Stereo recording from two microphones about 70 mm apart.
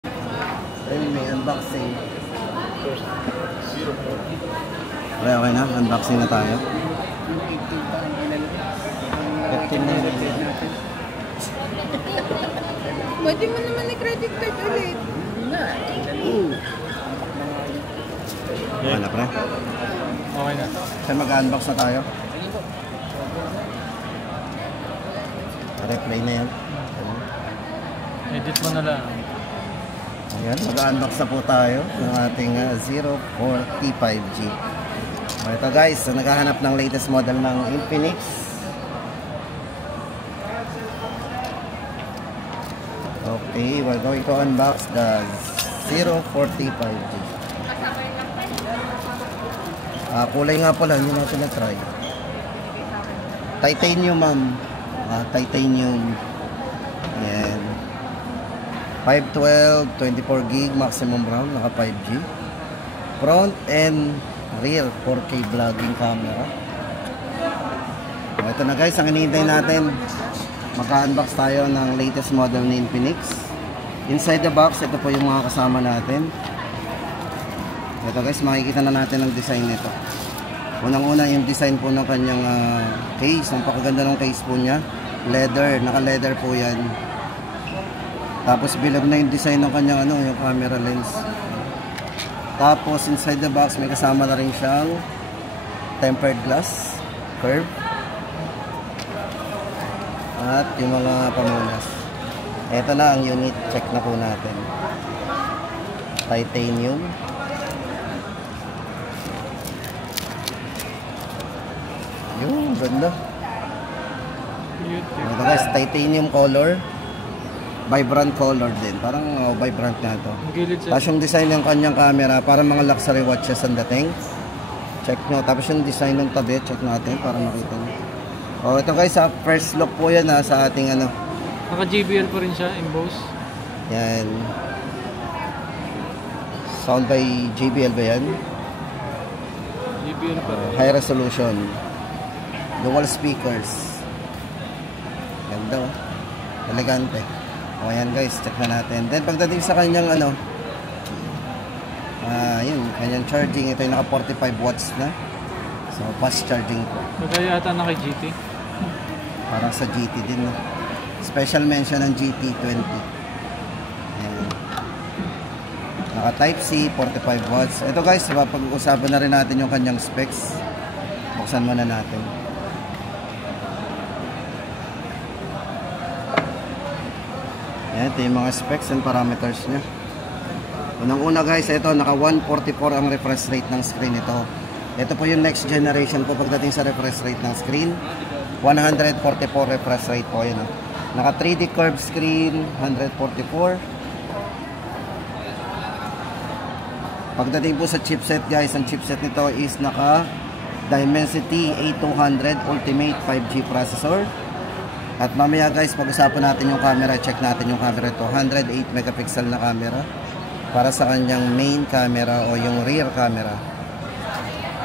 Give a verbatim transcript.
Ayun, may unboxing. Okay, okay na. Unboxing na tayo. fifteen na yun. Pwede mo naman i-credit card ulit. Na. Okay na, pre? Okay na. Saan mag-unbox na tayo? Replay na yan. Edit mo na lang. Ayan, mag-unbox na po tayo ng ating uh, zero four T five G. Ito guys, so naghahanap ng latest model ng Infinix. Okay, we're going to unbox the zero four T five G. Ah, kulay nga pala, hindi natin na-try. Titanium, ma'am. Ah, titanium. Ayan. five twelve, twenty-four gig maximum RAM, naka five G. Front and rear four K vlogging camera. So, ito na guys, ang hinihintay natin. Maka-unbox tayo ng latest model ni Infinix. Inside the box, ito po yung mga kasama natin. Ito guys, makikita na natin ang design nito. Unang-una yung design po ng kanyang uh, case. Ang pakaganda ng case po niya. Leather, naka-leather po yan. Tapos bilog na yung design ng kanyang ano, yung camera lens. Tapos inside the box may kasama na rin siyang tempered glass curve at yung mga pamunas. Ito na ang unit, check na po natin. Titanium. Yung ganda. Ito guys, titanium color. Vibrant color din. Parang oh, vibrant na ito. Tapos yung design ng kanyang camera, parang mga luxury watches ang dating. Check nyo. Tapos yung design ng tabi, check natin para makita nyo. Oh, ito guys, sa first look po yan ha, sa ating ano. Naka J B L pa rin siya, emboss. Yan. Sound by J B L ba yan? J B L pa rin. Uh, high resolution. Dual speakers. Ganda oh. Elegante. O ayan guys, check na natin. Then pagdating sa kanyang ano, ah, yun, kanyang charging, ito yung naka forty-five watts na. So fast charging po. Kaya yata naka G T. Parang sa G T din, no? Special mention ng G T twenty. Ayan. Naka Type C, forty-five watts. Ito guys, pag-uusapan na rin natin yung kanyang specs. Buksan muna natin. Ayan, ito yung mga specs and parameters nya. Unang-una guys, ito naka one forty-four ang refresh rate ng screen ito. Ito po yung next generation po pagdating sa refresh rate ng screen. one forty-four refresh rate po yun. Naka three D curved screen, one forty-four. Pagdating po sa chipset guys, ang chipset nito is naka Dimensity A two hundred Ultimate five G processor. At mamaya guys, pag-usapan natin yung camera, check natin yung camera ito. one hundred eight megapixel na camera para sa kanyang main camera o yung rear camera.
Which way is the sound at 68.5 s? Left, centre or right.
Left.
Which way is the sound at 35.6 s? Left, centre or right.
Left.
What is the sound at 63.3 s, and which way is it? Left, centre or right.
Speech, left.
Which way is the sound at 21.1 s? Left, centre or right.
Left.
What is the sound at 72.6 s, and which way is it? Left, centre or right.
Speech, left.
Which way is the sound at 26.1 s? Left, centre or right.
Left.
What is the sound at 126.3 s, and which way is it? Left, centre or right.
Speech, left.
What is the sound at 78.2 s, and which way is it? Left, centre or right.
Speech, left.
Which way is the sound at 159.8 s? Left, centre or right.
Left.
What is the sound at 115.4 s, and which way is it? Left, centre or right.
A man's voice, left.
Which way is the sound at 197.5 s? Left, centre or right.
Left.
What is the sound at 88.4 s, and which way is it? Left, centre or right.
Speech, left.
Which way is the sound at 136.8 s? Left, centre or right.
Centre.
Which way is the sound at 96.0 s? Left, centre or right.
Left.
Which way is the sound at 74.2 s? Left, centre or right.
Left.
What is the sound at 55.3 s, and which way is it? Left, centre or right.
Speech, left.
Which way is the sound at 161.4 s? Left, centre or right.
Left.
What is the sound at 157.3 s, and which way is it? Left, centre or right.
Speech, centre.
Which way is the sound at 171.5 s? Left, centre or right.
Left.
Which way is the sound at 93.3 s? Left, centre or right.
Left.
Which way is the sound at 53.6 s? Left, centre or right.
Left.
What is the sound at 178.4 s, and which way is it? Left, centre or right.
Speech, centre.